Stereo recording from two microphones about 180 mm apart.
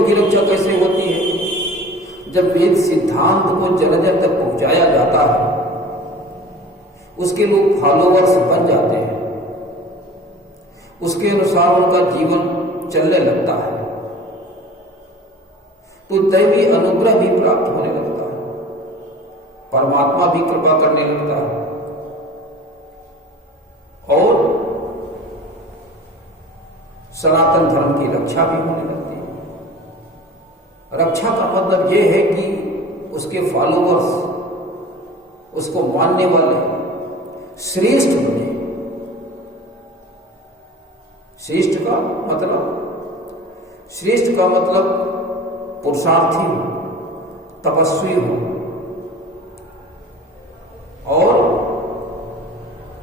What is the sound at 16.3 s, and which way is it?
A man's voice, 15° left (ahead or behind).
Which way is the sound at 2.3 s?
15° left (ahead or behind).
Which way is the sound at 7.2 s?
15° left (ahead or behind).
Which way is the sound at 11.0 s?
20° left (ahead or behind).